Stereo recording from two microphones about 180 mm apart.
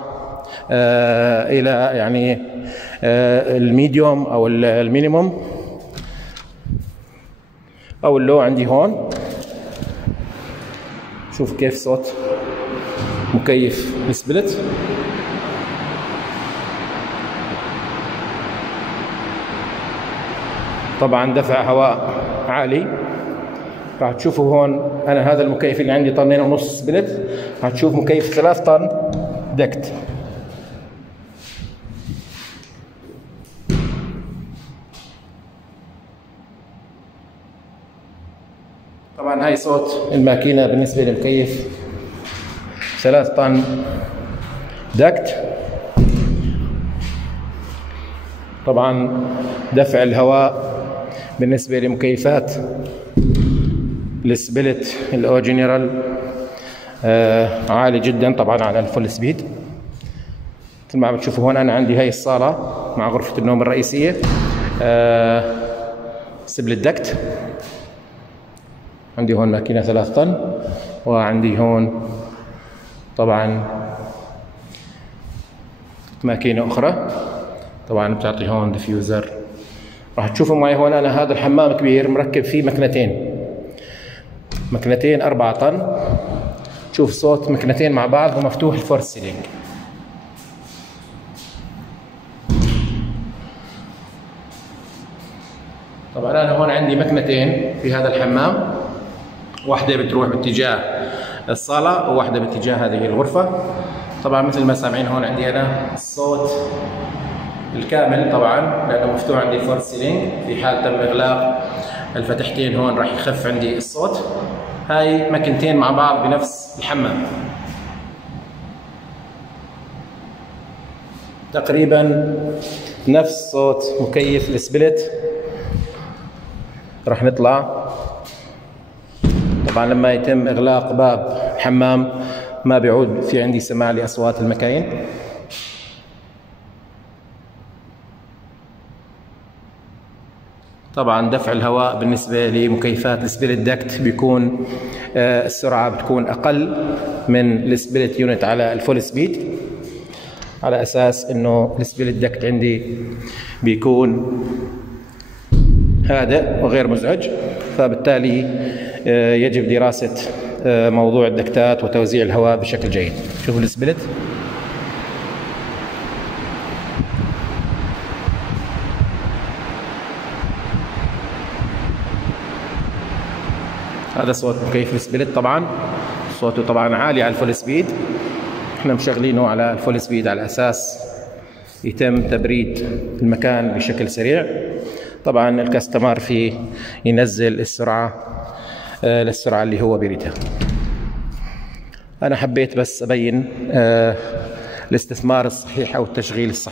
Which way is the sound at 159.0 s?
5° left (ahead or behind).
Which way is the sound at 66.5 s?
5° left (ahead or behind).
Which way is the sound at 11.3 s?
15° right (ahead or behind).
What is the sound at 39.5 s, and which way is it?
Speech, 15° right (ahead or behind).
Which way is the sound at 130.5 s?
20° left (ahead or behind).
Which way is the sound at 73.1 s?
15° left (ahead or behind).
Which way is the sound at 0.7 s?
20° right (ahead or behind).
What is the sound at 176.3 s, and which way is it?
Speech, 5° left (ahead or behind).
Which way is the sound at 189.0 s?
30° left (ahead or behind).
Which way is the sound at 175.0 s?
5° right (ahead or behind).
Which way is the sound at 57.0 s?
5° right (ahead or behind).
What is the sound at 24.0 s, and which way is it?
A man's voice, centre (ahead or behind).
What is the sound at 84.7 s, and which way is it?
A man's voice, 5° right (ahead or behind).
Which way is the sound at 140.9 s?
5° left (ahead or behind).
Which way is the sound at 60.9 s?
Centre (ahead or behind).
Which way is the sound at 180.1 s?
Centre (ahead or behind).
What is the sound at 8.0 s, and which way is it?
Speech, 5° right (ahead or behind).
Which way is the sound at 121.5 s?
20° right (ahead or behind).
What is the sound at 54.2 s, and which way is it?
A man's voice, centre (ahead or behind).